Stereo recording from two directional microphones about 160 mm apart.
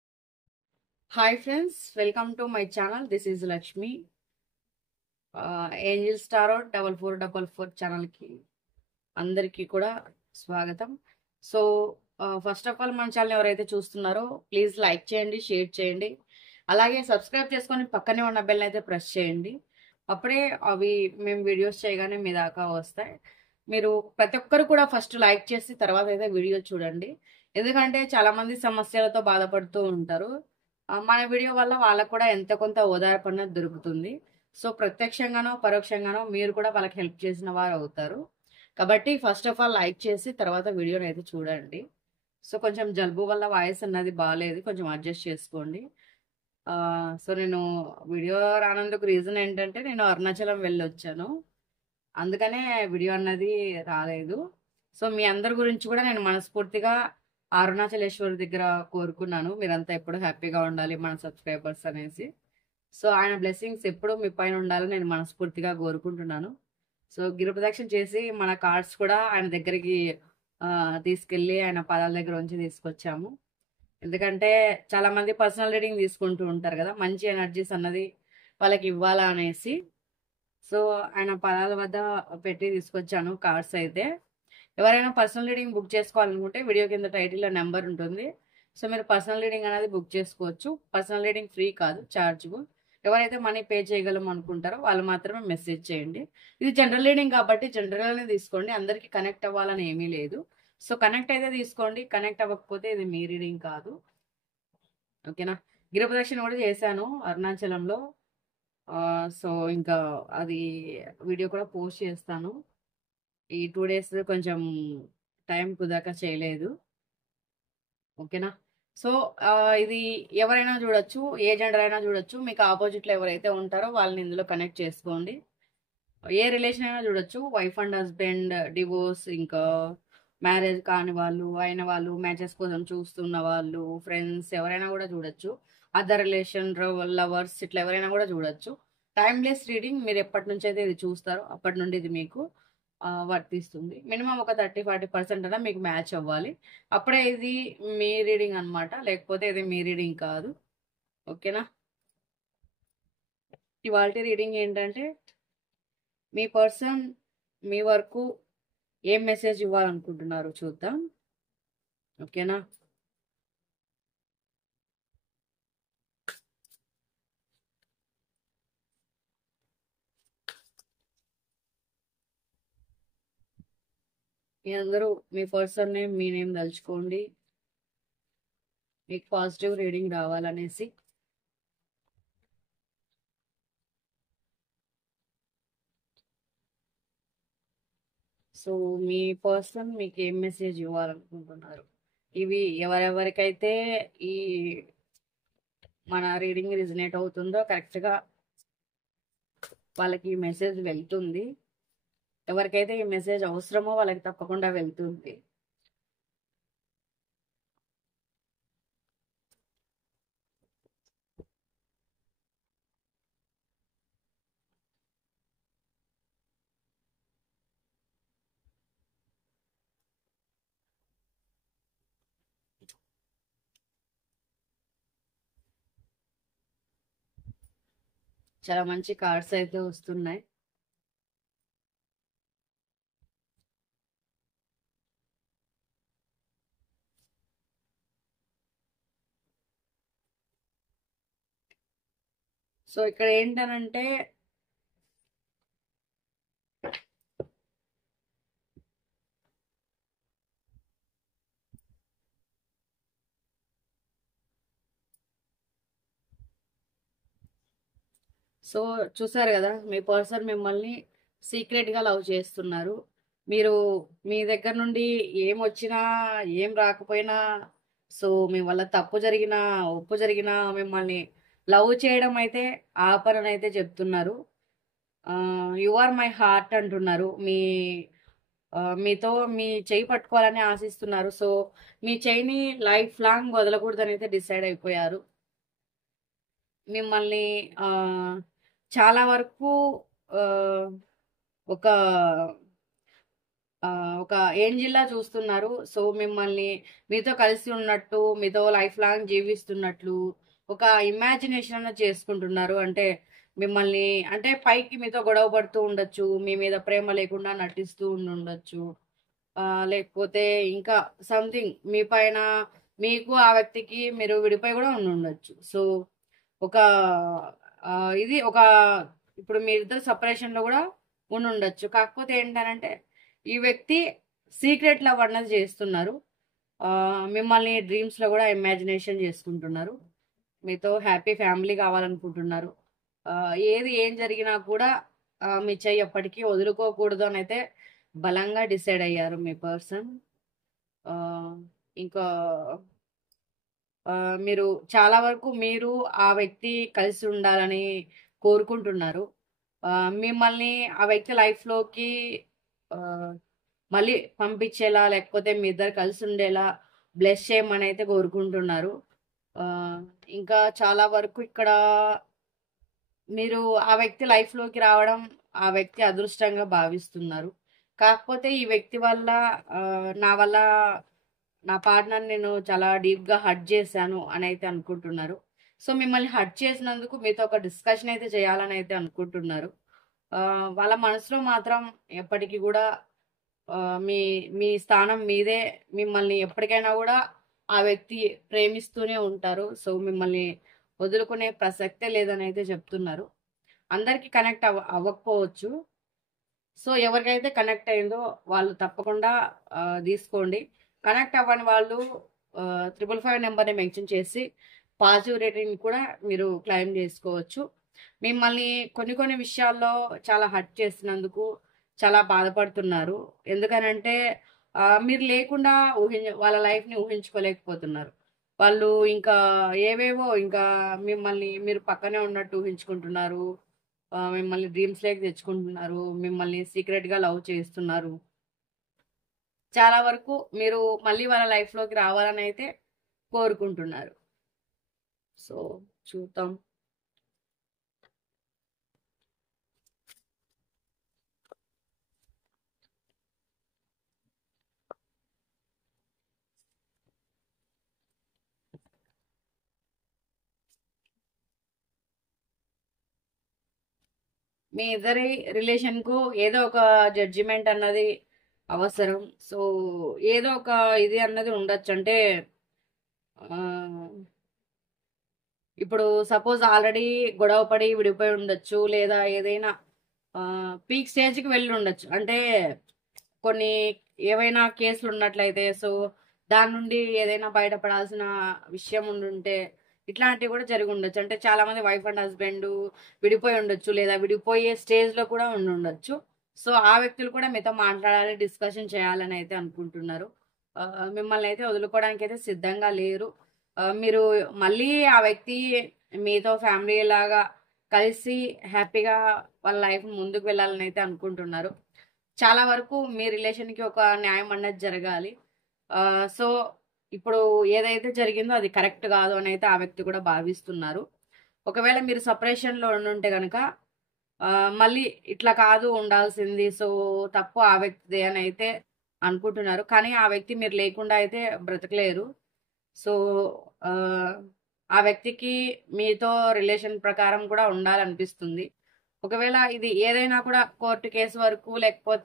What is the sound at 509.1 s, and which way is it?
Speech, 50° right (ahead or behind).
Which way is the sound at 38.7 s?
45° right (ahead or behind).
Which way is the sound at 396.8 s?
55° right (ahead or behind).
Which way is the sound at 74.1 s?
55° right (ahead or behind).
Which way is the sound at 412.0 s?
50° right (ahead or behind).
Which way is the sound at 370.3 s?
55° right (ahead or behind).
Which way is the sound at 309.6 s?
50° right (ahead or behind).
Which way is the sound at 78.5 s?
45° right (ahead or behind).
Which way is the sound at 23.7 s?
40° right (ahead or behind).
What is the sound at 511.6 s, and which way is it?
Speech, 55° right (ahead or behind).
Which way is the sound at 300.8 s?
55° right (ahead or behind).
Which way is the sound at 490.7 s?
50° right (ahead or behind).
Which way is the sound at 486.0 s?
50° right (ahead or behind).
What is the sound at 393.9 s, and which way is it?
Speech, 55° right (ahead or behind).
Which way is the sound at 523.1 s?
55° right (ahead or behind).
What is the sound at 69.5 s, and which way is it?
Speech, 45° right (ahead or behind).